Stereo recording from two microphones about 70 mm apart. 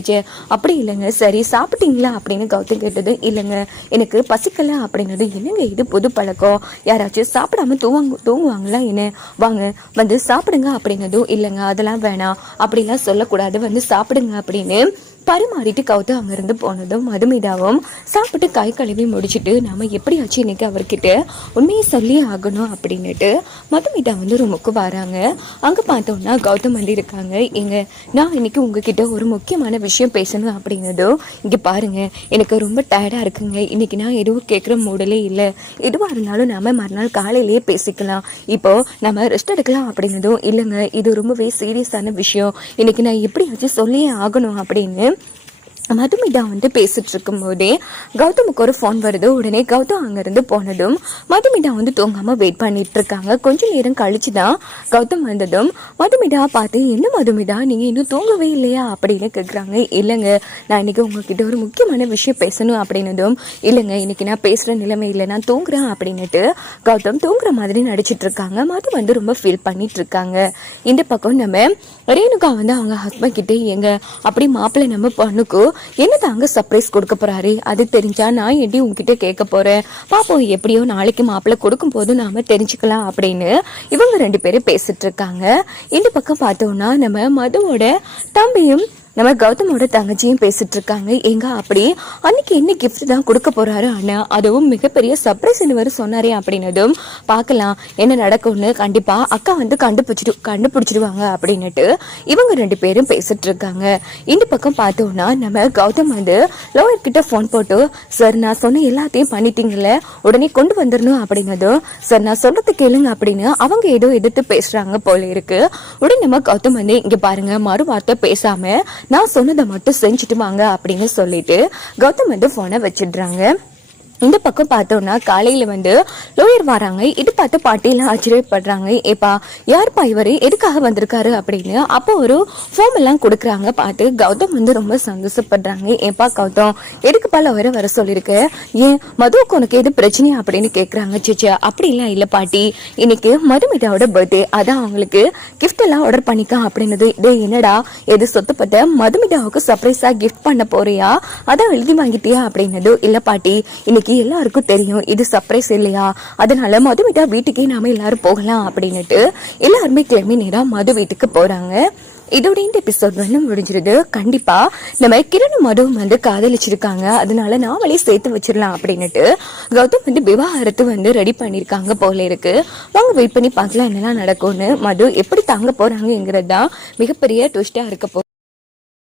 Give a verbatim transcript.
அப்படி இல்லைங்க. சரி சாப்பிட்டீங்களா அப்படின்னு கௌதம் கேட்டது. இல்லைங்க எனக்கு பசிக்கல அப்படின்னது. என்னங்க இது புது பழக்கம், யாராச்சும் சாப்பிடாம தூங்குவாங்க தூங்குவாங்களா என்ன, வாங்க வந்து சாப்பிடுங்க அப்படின்னதும். இல்லைங்க அதெல்லாம் வேணாம், அப்படிலாம் சொல்லக்கூடாது, வந்து சாப்பிடுங்க அப்படின்னு பரிமாறிட்டு கௌதம் அங்கிருந்து போனதும் மதுமிதாவும் சாப்பிட்டு கை கழுவி முடிச்சுட்டு நம்ம எப்படியாச்சும் இன்னைக்கு அவர்கிட்ட உண்மையை சொல்லி ஆகணும் அப்படின்னுட்டு மதுமிதா வந்து ரூமுக்கு வராங்க. அங்கே பார்த்தோம்னா கௌதம் வந்து இருக்காங்க. எங்க நான் இன்னைக்கு உங்ககிட்ட ஒரு முக்கியமான விஷயம் பேசணும் அப்படின்னதும், இங்கே பாருங்க எனக்கு ரொம்ப டயர்டாக இருக்குங்க, இன்னைக்கு நான் எதுவும் கேட்குற மூடலே இல்லை, எதுவாக இருந்தாலும் நம்ம மறுநாள் காலையிலேயே பேசிக்கலாம், இப்போ நம்ம ரெஸ்ட் எடுக்கலாம் அப்படின்னதும். இல்லைங்க இது ரொம்பவே சீரியஸான விஷயம், இன்னைக்கு நான் எப்படியாச்சும் சொல்லியே ஆகணும் அப்படின்னு மதுமிதா வந்து பேசிட்டு இருக்கும் போதே கௌதமுக்கு ஒரு ஃபோன் வருது. உடனே கௌதம் அங்கிருந்து போனதும் மதுமிதா வந்து தூங்காம வெயிட் பண்ணிட்டு இருக்காங்க. கொஞ்ச நேரம் கழிச்சுதான் கௌதம் வந்ததும் மதுமிதா பார்த்து, என்ன மதுமிதா நீங்க இன்னும் தூங்கவே இல்லையா அப்படின்னு கேட்குறாங்க. இல்லைங்க நான் இன்னைக்கு உங்ககிட்ட ஒரு முக்கியமான விஷயம் பேசணும் அப்படின்னதும், இல்லைங்க இன்னைக்கு நான் பேசுற நிலைமை இல்லை, நான் தூங்குறேன் அப்படின்னுட்டு கௌதம் தூங்குற மாதிரி நடிச்சிட்டு இருக்காங்க. மது வந்து ரொம்ப ஃபீல் பண்ணிட்டு இருக்காங்க. இந்த பக்கம் நம்ம ரேணுகா வந்து அவங்க ஹஸ்பண்ட் கிட்டே, எங்க அப்படி மாப்பிள்ளை நம்ம பொண்ணுக்கு என்ன தாங்க சர்ப்ரைஸ் கொடுக்க போறாரு, அது தெரிஞ்சா நான் எப்படி உங்ககிட்ட கேட்க போறேன், பாப்போம் எப்படியோ நாளைக்கு மாப்பிள்ளை கொடுக்கும் போது நாம தெரிஞ்சுக்கலாம் அப்படின்னு இவங்க ரெண்டு பேரும் பேசிட்டு இருக்காங்க. இந்த பக்கம் பார்த்தோம்னா நம்ம மதுவோட தம்பியும் நம்ம கௌதமோட தங்கச்சியும் பேசிட்டு இருக்காங்க. எங்க அப்படி அன்னைக்கு என்ன கிஃப்ட் தான் கொடுக்க போறாரு அண்ணா, அதுவும் மிகப்பெரிய சர்ப்ரைஸ் வரும் சொன்னாரே அப்படின்னதும், பார்க்கலாம் என்ன நடக்கும்னு, கண்டிப்பா அக்கா வந்து கண்டுபிடிச்சிடு கண்டுபிடிச்சிடுவாங்க அப்படின்னுட்டு இவங்க ரெண்டு பேரும் பேசிட்டு இருக்காங்க. இந்த பக்கம் பார்த்தோம்னா நம்ம கௌதம் வந்து லோயர் கிட்ட போன் போட்டு, சார் நான் சொன்ன எல்லாத்தையும் பண்ணிட்டீங்கல்ல, உடனே கொண்டு வந்துடணும் அப்படின்னதும், சார் நான் சொல்றது கேளுங்க அப்படின்னு அவங்க ஏதோ எதிர்த்து பேசுறாங்க போல இருக்கு. உடனே நம்ம கௌதம் வந்து, இங்க பாருங்க மறு வார்த்தை பேசாம நான் சொன்னதை மட்டும் செஞ்சுட்டு வாங்க அப்படின்னு சொல்லிட்டு கௌதம் வந்து போனை வச்சிடுறாங்க. இந்த பக்கம் பார்த்தோம்னா காலையில வந்து லோயர் வராங்க. இது பார்த்து பாட்டியெல்லாம் ஆச்சரியப்படுறாங்க. ஏப்பா யாருப்பா இவரு, எதுக்காக வந்திருக்காரு அப்படின்னு அப்போ ஒரு ஃபோம் எல்லாம் கொடுக்குறாங்க. பார்த்து கௌதம் வந்து ரொம்ப சந்தோஷப்படுறாங்க. ஏப்பா கௌதம் எதுக்குப்பா லோயரை வர சொல்லிருக்கு, ஏன் மதுவுக்கு உனக்கு எது பிரச்சனை அப்படின்னு கேட்குறாங்க. சேச்சா அப்படிலாம் இல்லை பாட்டி, இன்னைக்கு மதுமிதாவோட பர்த்டே, அதான் அவங்களுக்கு கிஃப்ட் எல்லாம் ஆர்டர் பண்ணிக்கலாம் அப்படின்னது. இதே என்னடா எது சொத்துப்பட்ட மதுமிதாவுக்கு சர்ப்ரைஸா கிஃப்ட் பண்ண போறியா, அதான் எழுதி வாங்கிட்டியா அப்படின்னது. இல்ல பாட்டி இன்னைக்கு எல்லாருக்கும் தெரியும் இது சர்ப்ரைஸ் இல்லையா, அதனால மது வீட்டுக்கே நாம எல்லாரும் போகலாம் அப்படின்னுட்டு எல்லாருமே கிளம்பி நேரா மது வீட்டுக்கு போறாங்க. இதோட இந்த எபிசோட் வந்து முடிஞ்சிருது. கண்டிப்பா நம்ம கிரணும் மதுவும் வந்து காதலிச்சிருக்காங்க, அதனால நாமளே சேர்த்து வச்சிடலாம் அப்படின்னுட்டு கௌதம் வந்து விவாகரத்து வந்து ரெடி பண்ணிருக்காங்க போல இருக்கு. வாங்க வெயிட் பண்ணி பார்க்கலாம் என்னெல்லாம் நடக்கும்னு. மது எப்படி தாங்க போறாங்கிறதுதான் மிகப்பெரிய ட்விஸ்டா இருக்க போ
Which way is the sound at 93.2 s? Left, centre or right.
Left.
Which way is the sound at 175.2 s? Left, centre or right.
Left.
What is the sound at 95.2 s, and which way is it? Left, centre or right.
Speech, left.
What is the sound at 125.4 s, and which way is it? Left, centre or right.
A woman's voice, left.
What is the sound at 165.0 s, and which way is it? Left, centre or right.
A woman's voice, left.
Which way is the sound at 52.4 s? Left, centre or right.
Left.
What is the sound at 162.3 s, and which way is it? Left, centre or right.
A woman's voice, left.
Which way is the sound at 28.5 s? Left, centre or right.
Left.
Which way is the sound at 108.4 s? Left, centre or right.
Left.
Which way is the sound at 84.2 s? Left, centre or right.
Left.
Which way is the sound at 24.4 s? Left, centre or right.
Left.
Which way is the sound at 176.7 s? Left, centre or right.
Left.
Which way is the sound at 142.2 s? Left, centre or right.
Left.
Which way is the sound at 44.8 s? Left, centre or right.
Left.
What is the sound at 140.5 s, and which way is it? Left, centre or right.
A woman's voice, left.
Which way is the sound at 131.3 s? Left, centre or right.
Left.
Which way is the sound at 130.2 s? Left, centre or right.
Left.